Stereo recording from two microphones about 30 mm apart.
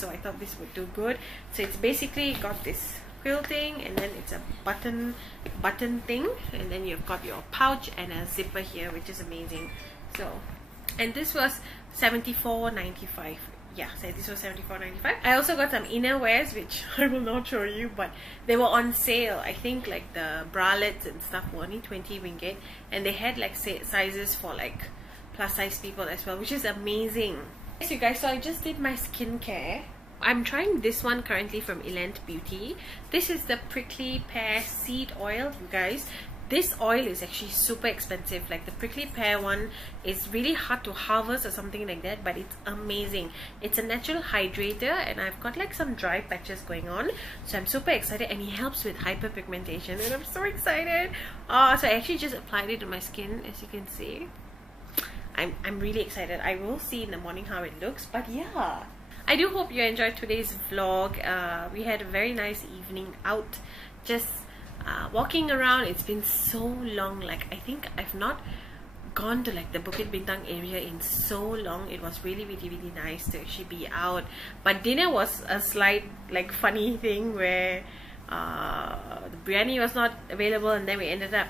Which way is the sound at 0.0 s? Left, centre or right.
Centre.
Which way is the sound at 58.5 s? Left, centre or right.
Right.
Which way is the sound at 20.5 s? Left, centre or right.
Centre.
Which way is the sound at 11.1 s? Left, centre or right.
Centre.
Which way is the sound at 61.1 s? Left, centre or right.
Centre.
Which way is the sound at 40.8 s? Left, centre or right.
Centre.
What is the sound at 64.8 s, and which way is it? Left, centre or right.
Speech, centre.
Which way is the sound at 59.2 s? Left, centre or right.
Centre.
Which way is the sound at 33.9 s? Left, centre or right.
Centre.